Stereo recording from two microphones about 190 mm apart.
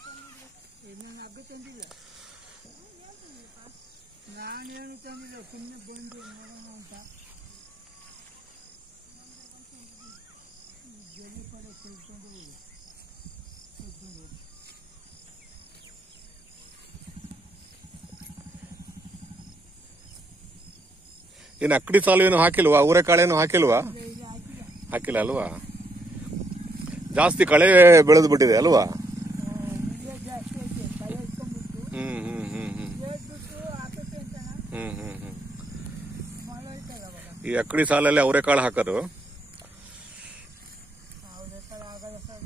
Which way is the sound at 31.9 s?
10° right (ahead or behind).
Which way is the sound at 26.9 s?
5° right (ahead or behind).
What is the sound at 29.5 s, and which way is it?
Roaring cats, 10° right (ahead or behind).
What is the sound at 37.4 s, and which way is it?
Speech, 5° right (ahead or behind).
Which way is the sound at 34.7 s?
10° right (ahead or behind).